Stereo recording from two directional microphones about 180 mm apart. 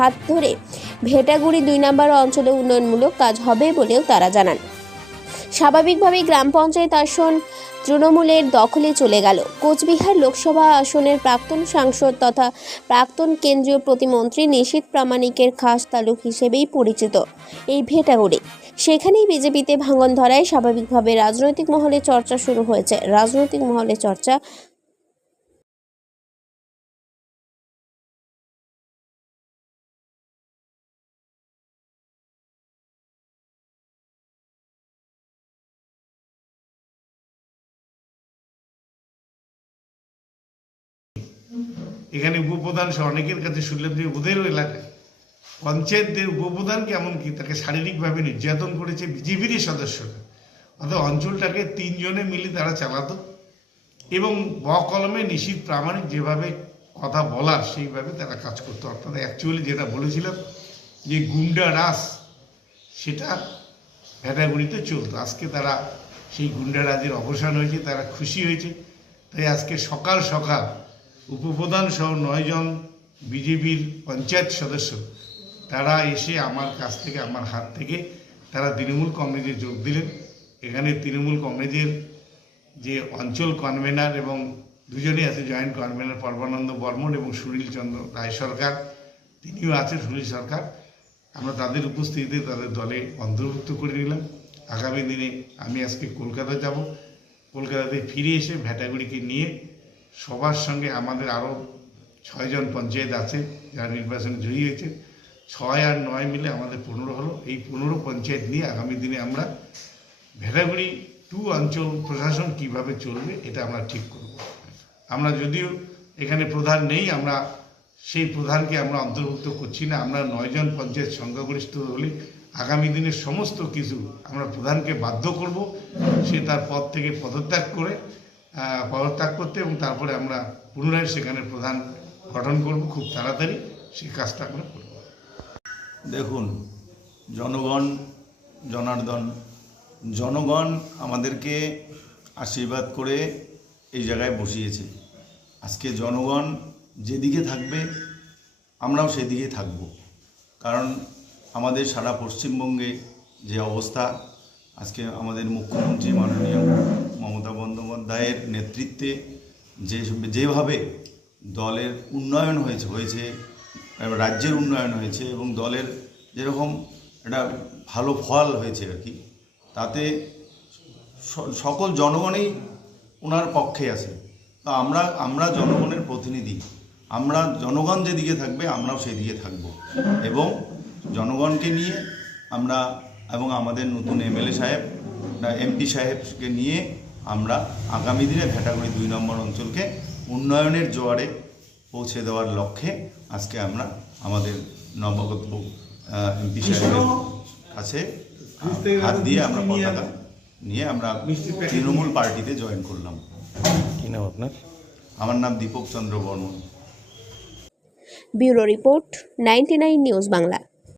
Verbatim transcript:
হাত ধরে ভেটাগুড়ি দুই নম্বর অঞ্চলে উন্নয়নমূলক কাজ হবে বলেও তারা জানান। স্বাভাবিকভাবেই গ্রাম পঞ্চায়েত আসন তৃণমূলের দখলে চলে গেল। কোচবিহার লোকসভা আসনের প্রাক্তন সাংসদ তথা প্রাক্তন কেন্দ্রীয় প্রতিমন্ত্রী নিশীথ প্রামাণিকের খাস তালুক হিসেবেই পরিচিত এই ভেটাগুড়ি। সেখানেই বিজেপিতে ভাঙন ধরায় স্বাভাবিকভাবে রাজনৈতিক মহলে চর্চা শুরু হয়েছে। রাজনৈতিক মহলে চর্চা এখানে উপপ্রধান সহ অনেকের কাছে শুনলাম যে ওদের এলাকায় পঞ্চায়েতদের উপপ্রধানকে এমনকি তাকে শারীরিকভাবে নির্যাতন করেছে বিজেপিরই সদস্যরা। অর্থাৎ অঞ্চলটাকে তিনজনে মিলে তারা চালাতো এবং ব কলমে নিশীথ প্রামাণিক যেভাবে কথা বলার সেইভাবে তারা কাজ করতো। অর্থাৎ অ্যাকচুয়ালি যেটা বলেছিলাম যে গুন্ডা রাজ সেটা ভেটাগুড়িতে চলতো। আজকে তারা সেই গুন্ডা রাজের অবসান হয়েছে, তারা খুশি হয়েছে। তাই আজকে সকাল সকাল উপপ্রধান সহ নয়জন বিজেপির পঞ্চায়েত সদস্য তারা এসে আমার কাছ থেকে আমার হাত থেকে তারা তৃণমূল কংগ্রেসে যোগ দিলেন। এখানে তৃণমূল কংগ্রেসের যে অঞ্চল কনভেনার এবং দুজনেই আছে জয়েন্ট কনভেনার পরমানন্দ বর্মন এবং সুনীল চন্দ্র রায় সরকার, তিনিও আছে সুনীল সরকার। আমরা তাদের উপস্থিতিতে তাদের দলে অন্তর্ভুক্ত করে নিলাম। আগামী দিনে আমি আজকে কলকাতা যাব, কলকাতাতে ফিরে এসে ভেটাগুড়িকে নিয়ে সবার সঙ্গে আমাদের আরও ছয়জন পঞ্চায়েত আছে যারা নির্বাচনে জয়ী হয়েছে, ছয় আর নয় মিলে আমাদের পনেরো হলো। এই পনেরো পঞ্চায়েত নিয়ে আগামী দিনে আমরা ভেটাগুড়ি টু অঞ্চল প্রশাসন কিভাবে চলবে এটা আমরা ঠিক করব। আমরা যদিও এখানে প্রধান নেই, আমরা সেই প্রধানকে আমরা অন্তর্ভুক্ত করছি না। আমরা নয়জন পঞ্চায়েত সংখ্যাগরিষ্ঠ হলে আগামী দিনের সমস্ত কিছু আমরা প্রধানকে বাধ্য করব সে তার পদ থেকে পদত্যাগ করে পদত্যাগ করতে এবং তারপরে আমরা পুনরায় সেখানে প্রধান গঠন করব। খুব তাড়াতাড়ি সেই কাজটা আমরা করব। দেখুন, জনগণ জনার্দন জনগণ আমাদেরকে আশীর্বাদ করে এই জায়গায় বসিয়েছে। আজকে জনগণ যেদিকে থাকবে আমরাও সেদিকে থাকব। কারণ আমাদের সারা পশ্চিমবঙ্গে যে অবস্থা, আজকে আমাদের মুখ্যমন্ত্রী মাননীয় মমতা বন্দ্যোপাধ্যায়ের নেতৃত্বে যে যেভাবে দলের উন্নয়ন হয়েছে হয়েছে রাজ্যের উন্নয়ন হয়েছে এবং দলের যেরকম একটা ভালো ফল হয়েছে আর কি, তাতে সকল জনগণই ওনার পক্ষে আছে। তো আমরা আমরা জনগণের প্রতিনিধি, আমরা জনগণ যেদিকে থাকবে আমরাও সেই দিকে থাকব এবং জনগণকে নিয়ে আমরা এবং আমাদের নতুন এমএলএ সাহেব এমপি সাহেবকে নিয়ে আমরা আগামী দিনে ভেটাগুড়ি দুই নম্বর অঞ্চলকে উন্নয়নের জোয়ারে পৌঁছে দেওয়ার লক্ষ্যে আজকে আমরা আমাদের নবগত এমপি সাহেবের কাছে হাত দিয়ে আমরা পতাকা নিয়ে আমরা তৃণমূল পার্টিতে জয়েন করলাম। কি নাম আপনার? আমার নাম দীপক চন্দ্র Barman. Bureau report ninety nine news Bangla.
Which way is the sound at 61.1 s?
5° left (ahead or behind).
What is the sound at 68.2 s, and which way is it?
A man's voice, 5° left (ahead or behind).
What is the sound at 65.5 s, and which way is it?
A man's voice, 25° left (ahead or behind).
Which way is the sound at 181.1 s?
5° left (ahead or behind).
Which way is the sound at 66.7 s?
15° left (ahead or behind).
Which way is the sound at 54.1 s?
5° left (ahead or behind).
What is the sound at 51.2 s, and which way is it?
A man's voice, 5° left (ahead or behind).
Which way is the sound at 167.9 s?
5° left (ahead or behind).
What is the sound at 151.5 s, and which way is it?
A man's voice, 5° left (ahead or behind).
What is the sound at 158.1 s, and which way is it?
A man's voice, 5° left (ahead or behind).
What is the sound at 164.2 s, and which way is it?
A man's voice, 5° left (ahead or behind).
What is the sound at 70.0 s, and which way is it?
A man's voice, 5° left (ahead or behind).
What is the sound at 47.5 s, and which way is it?
A man's voice, centre (ahead or behind).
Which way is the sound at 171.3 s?
5° left (ahead or behind).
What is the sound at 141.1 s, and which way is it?
A man's voice, 5° left (ahead or behind).